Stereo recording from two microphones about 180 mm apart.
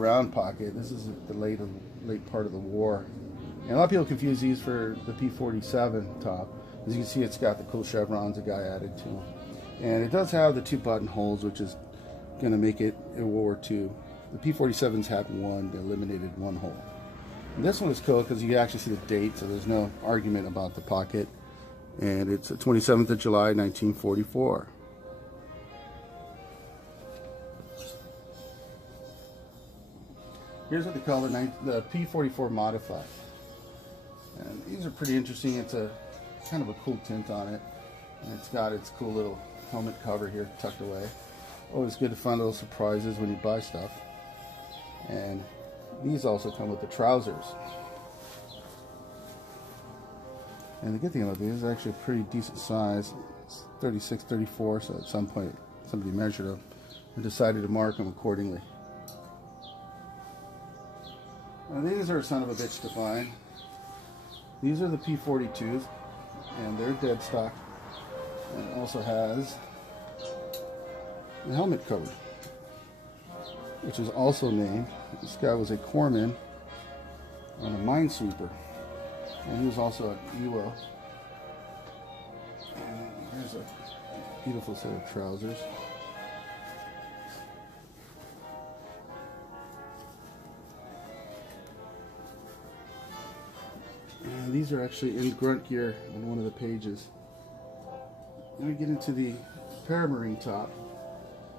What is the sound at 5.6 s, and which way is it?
Speech, 20° left (ahead or behind).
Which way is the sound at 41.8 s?
20° left (ahead or behind).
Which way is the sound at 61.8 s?
20° left (ahead or behind).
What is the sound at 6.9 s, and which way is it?
Speech, 20° left (ahead or behind).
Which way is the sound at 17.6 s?
35° left (ahead or behind).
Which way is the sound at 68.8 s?
20° left (ahead or behind).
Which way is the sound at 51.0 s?
15° left (ahead or behind).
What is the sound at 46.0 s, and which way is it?
Speech, 25° left (ahead or behind).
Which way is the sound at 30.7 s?
20° left (ahead or behind).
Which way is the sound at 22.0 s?
10° left (ahead or behind).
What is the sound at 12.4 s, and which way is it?
Speech, 35° left (ahead or behind).